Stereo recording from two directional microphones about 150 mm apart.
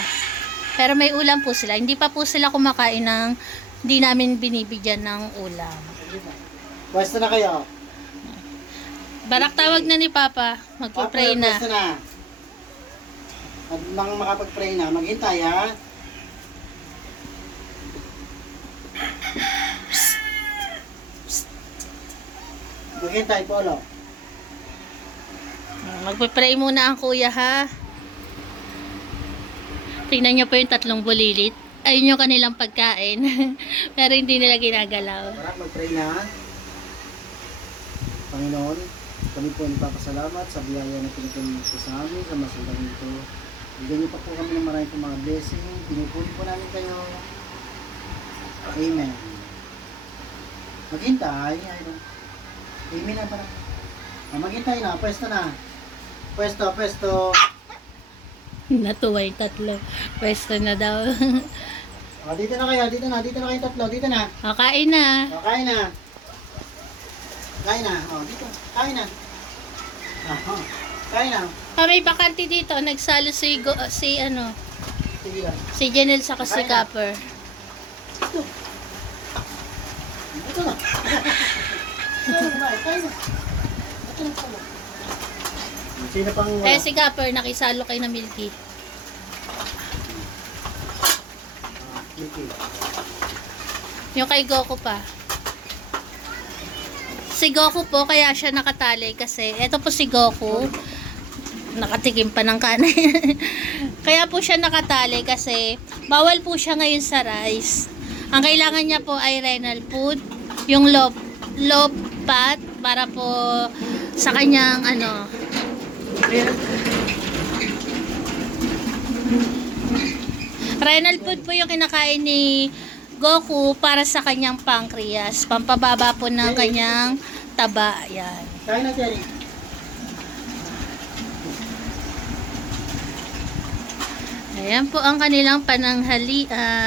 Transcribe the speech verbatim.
Pero may ulam po sila. Hindi pa po sila kumakain ng, hindi namin binibigyan ng ulam. Pwesto na kayo. Barak tawag na ni Papa. Magpapray na. Pwesto na. Nang makapag-pray na, maghintay ha. Psst. Psst. Maghintay, Polo. Magpapray muna ang kuya ha. Tingnan nyo po yung tatlong bulilit. Ayun yung kanilang pagkain. Pero hindi nila ginagalaw. Barak, mag-pray na. Panginoon, kami po nagpapasalamat sa biyaya na pinagkaroon po sa amin, sa masundang ito. Bigyan niyo pa po kami ng maraming po mga blessing. Pinupuli po namin kayo. Amen. Maghintay. Amen na parang. Ah, maghintay na. Pwesto na. Pwesto, pwesto. Natuwa yung tatlo. Pwesto na daw. Oh, dito na kayo. Dito na. Dito na kayong tatlo. Dito na. O, kain na. O, kain na. Kain na. O, dito. Kain na. Aha. Kain na. Ah, may bakante dito. Nagsalo si, go, si ano, sige lang. Si Janelle sa si Copper. Ito. Ito na. Kain na. Kain na. Ito na pala. Sino pang wala? Eh, si Copper. Nakisalo kay na Milky. Ah, Milky. Yung kay Goku pa. Si Goku po, kaya siya nakatali kasi eto po si Goku. Nakatikim pa ng kanin. Kaya po siya nakatali kasi bawal po siya ngayon sa rice. Ang kailangan niya po ay renal food, yung low, low fat para po sa kanyang ano. Renal food po yung kinakain ni Goku para sa kanyang pancreas. Pampababa po ng kanyang taba. Yan. Kain na, Jerry. Ayan po ang kanilang pananghalian.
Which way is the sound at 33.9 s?
60° left (ahead or behind).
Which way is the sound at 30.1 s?
35° left (ahead or behind).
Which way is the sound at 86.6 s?
35° left (ahead or behind).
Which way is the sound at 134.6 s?
5° left (ahead or behind).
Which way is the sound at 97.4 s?
25° left (ahead or behind).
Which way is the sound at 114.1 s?
5° left (ahead or behind).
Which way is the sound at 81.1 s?
90° left.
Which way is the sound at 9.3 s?
35° left (ahead or behind).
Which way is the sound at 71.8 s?
40° left (ahead or behind).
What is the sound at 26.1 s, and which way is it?
Speech, 20° left (ahead or behind).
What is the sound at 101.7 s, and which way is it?
A woman's voice, 5° left (ahead or behind).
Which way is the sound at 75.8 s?
40° left (ahead or behind).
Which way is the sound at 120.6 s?
5° left (ahead or behind).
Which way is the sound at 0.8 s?
15° left (ahead or behind).